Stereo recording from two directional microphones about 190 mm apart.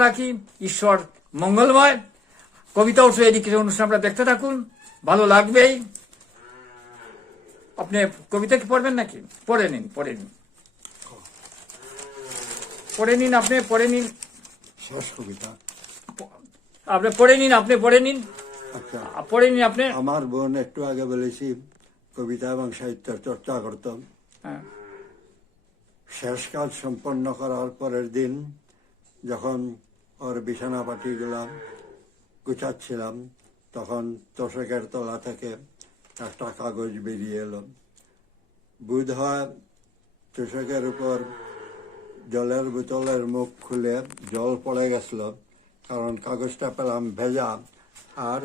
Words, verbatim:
রাখি। ঈশ্বর মঙ্গলময়। কবিতা উৎসব এদিকে অনুষ্ঠান আপনারা দেখতে থাকুন, ভালো লাগবেই। আপনি কবিতা কি পড়বেন নাকি? পড়ে নিন, পড়ে নিন, পড়ে নিন, আপনি পড়ে নিন। শেষ কবিতা আপনি পড়ে নিন, আপনি পড়ে নিন, পড়ে নিন আপনি। আমার বোন একটু আগে বলেছি কবিতা এবং সাহিত্যের চর্চা করতাম। শেষ কাজ সম্পন্ন করার পরের দিন যখন ওর বিছানা পাটি গুলাম গুছাচ্ছিলাম, তখন তোষকের তলা থেকে একটা কাগজ বেরিয়ে এলো। বোধ হয় তোষকের উপর জলের বোতলের মুখ খুলে জল পড়ে গেছিল, কারণ কাগজটা পেলাম ভেজা। আর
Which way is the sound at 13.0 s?
10° right (ahead or behind).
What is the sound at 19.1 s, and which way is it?
A man's voice, 5° left (ahead or behind).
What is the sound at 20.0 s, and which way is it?
A man's voice, 20° right (ahead or behind).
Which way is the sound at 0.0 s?
10° right (ahead or behind).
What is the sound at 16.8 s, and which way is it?
A man's voice, 10° right (ahead or behind).